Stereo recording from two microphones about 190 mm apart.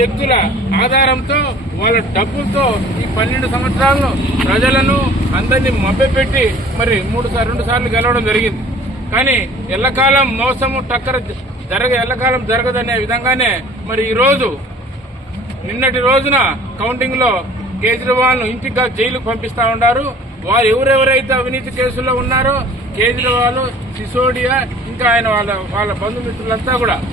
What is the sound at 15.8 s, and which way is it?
A man's voice, 10° right (ahead or behind).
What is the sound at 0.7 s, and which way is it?
Speech, 50° left (ahead or behind).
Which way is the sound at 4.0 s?
Centre (ahead or behind).